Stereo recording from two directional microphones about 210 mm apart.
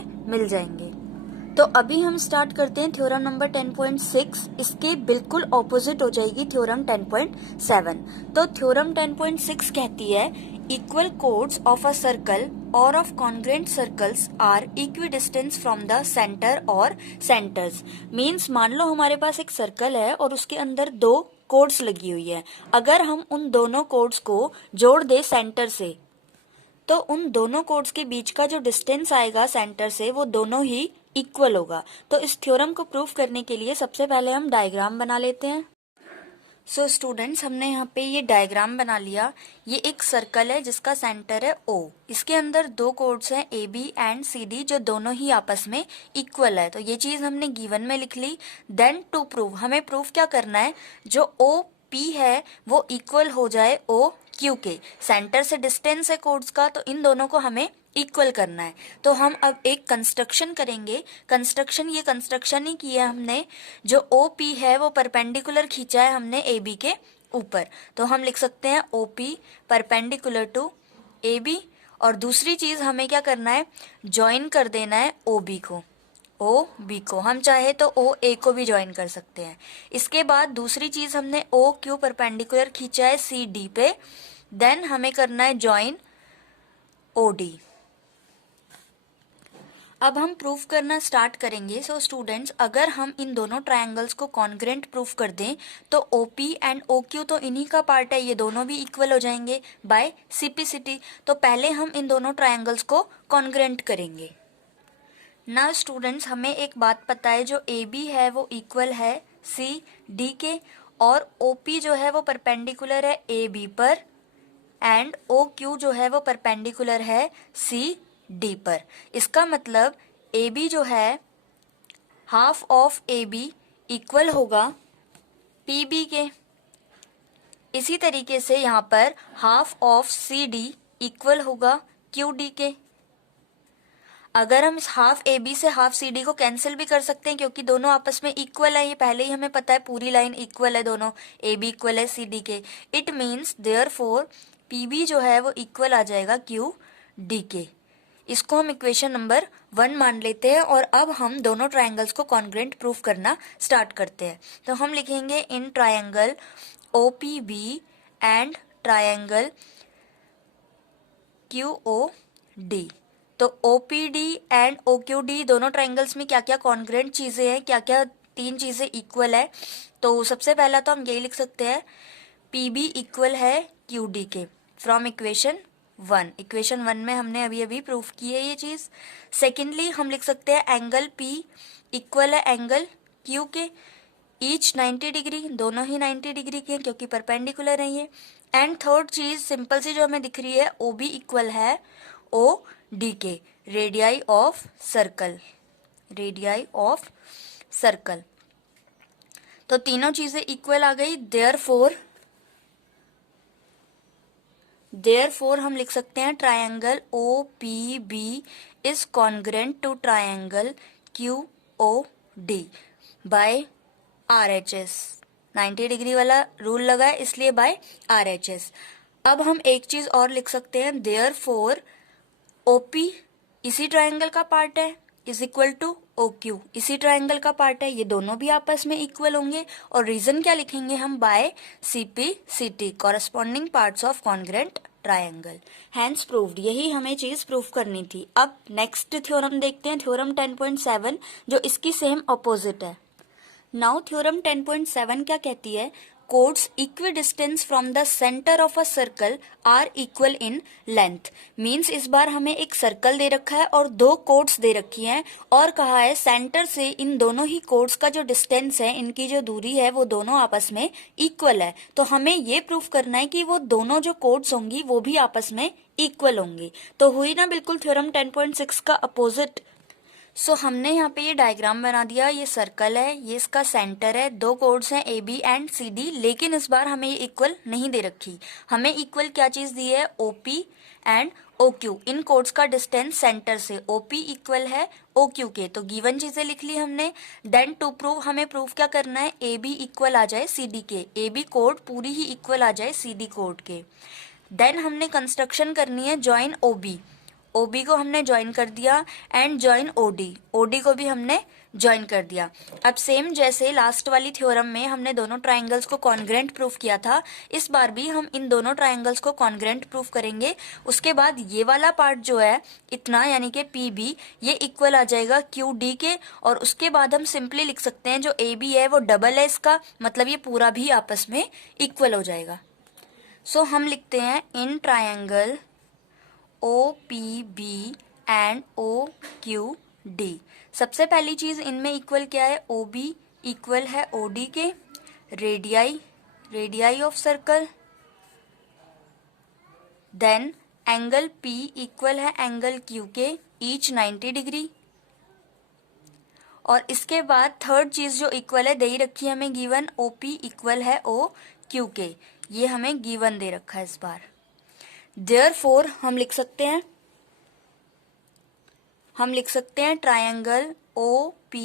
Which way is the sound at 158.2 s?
50° left (ahead or behind).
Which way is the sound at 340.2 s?
50° left (ahead or behind).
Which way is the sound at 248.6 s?
40° left (ahead or behind).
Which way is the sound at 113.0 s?
50° left (ahead or behind).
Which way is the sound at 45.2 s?
50° left (ahead or behind).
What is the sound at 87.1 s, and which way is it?
A woman's voice, 55° left (ahead or behind).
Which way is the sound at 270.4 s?
45° left (ahead or behind).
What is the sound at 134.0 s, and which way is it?
A woman's voice, 50° left (ahead or behind).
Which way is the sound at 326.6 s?
50° left (ahead or behind).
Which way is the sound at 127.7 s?
55° left (ahead or behind).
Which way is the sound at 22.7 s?
30° left (ahead or behind).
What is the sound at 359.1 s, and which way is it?
A woman's voice, 35° left (ahead or behind).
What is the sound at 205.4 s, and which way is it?
A woman's voice, 45° left (ahead or behind).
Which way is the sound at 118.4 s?
55° left (ahead or behind).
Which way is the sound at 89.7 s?
30° left (ahead or behind).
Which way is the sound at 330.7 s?
50° left (ahead or behind).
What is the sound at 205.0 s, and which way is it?
A woman's voice, 30° left (ahead or behind).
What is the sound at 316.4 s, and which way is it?
Speech, 55° left (ahead or behind).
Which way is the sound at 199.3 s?
55° left (ahead or behind).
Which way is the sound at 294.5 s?
50° left (ahead or behind).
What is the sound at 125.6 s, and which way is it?
A woman's voice, 55° left (ahead or behind).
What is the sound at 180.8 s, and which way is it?
A woman's voice, 55° left (ahead or behind).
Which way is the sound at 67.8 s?
50° left (ahead or behind).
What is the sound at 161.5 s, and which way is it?
Speech, 55° left (ahead or behind).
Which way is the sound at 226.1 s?
50° left (ahead or behind).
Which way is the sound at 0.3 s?
15° left (ahead or behind).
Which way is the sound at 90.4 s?
50° left (ahead or behind).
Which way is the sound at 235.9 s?
25° left (ahead or behind).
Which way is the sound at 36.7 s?
40° left (ahead or behind).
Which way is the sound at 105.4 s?
50° left (ahead or behind).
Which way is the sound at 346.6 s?
50° left (ahead or behind).